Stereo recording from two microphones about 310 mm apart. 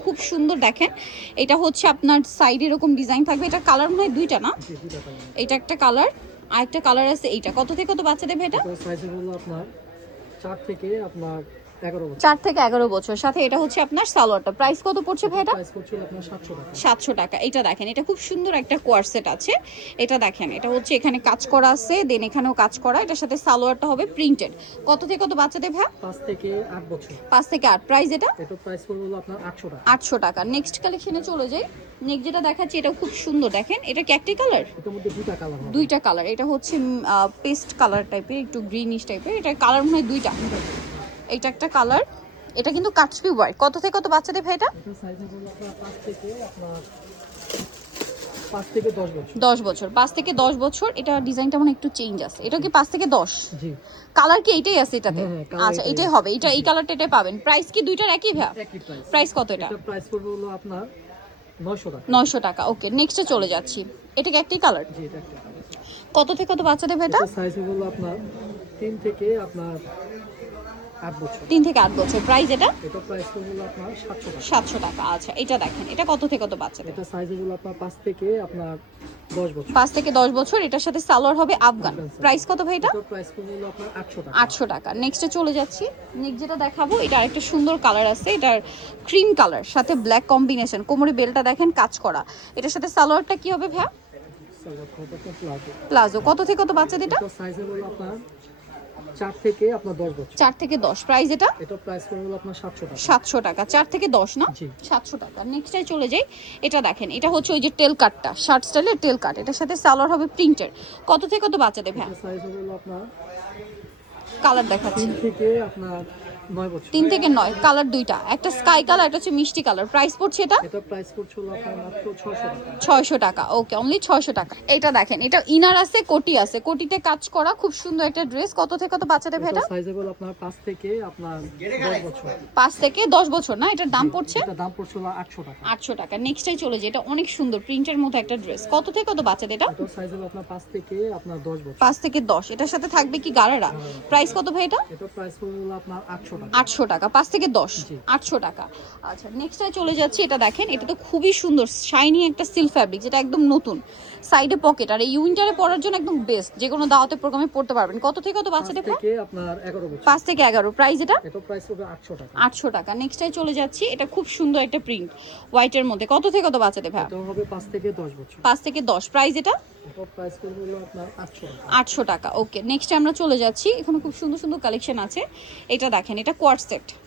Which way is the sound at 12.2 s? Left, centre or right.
Centre.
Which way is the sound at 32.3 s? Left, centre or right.
Right.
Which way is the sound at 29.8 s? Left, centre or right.
Right.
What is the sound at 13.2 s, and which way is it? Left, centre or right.
A woman's voice, centre.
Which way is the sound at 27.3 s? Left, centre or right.
Centre.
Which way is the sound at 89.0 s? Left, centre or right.
Centre.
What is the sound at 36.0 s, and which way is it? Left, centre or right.
A woman's voice, right.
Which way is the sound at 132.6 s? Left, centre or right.
Centre.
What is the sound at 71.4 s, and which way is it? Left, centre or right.
A woman's voice, centre.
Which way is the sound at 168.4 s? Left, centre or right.
Centre.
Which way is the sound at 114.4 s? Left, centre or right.
Centre.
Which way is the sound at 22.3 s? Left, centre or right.
Centre.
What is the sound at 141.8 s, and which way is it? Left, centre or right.
Speech, centre.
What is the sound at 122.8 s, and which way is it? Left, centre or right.
Speech, centre.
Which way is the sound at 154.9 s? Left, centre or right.
Centre.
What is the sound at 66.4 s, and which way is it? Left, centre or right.
A woman's voice, centre.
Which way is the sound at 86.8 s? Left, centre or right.
Centre.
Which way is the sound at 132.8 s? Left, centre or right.
Centre.